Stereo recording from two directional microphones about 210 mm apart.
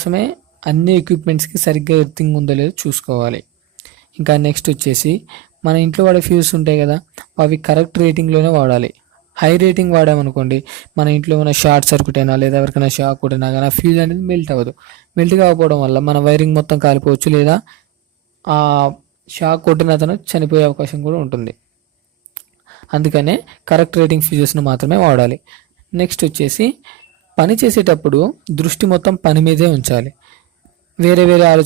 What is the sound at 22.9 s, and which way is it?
A man's voice, 55° right (ahead or behind).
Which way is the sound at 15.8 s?
50° right (ahead or behind).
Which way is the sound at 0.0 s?
50° right (ahead or behind).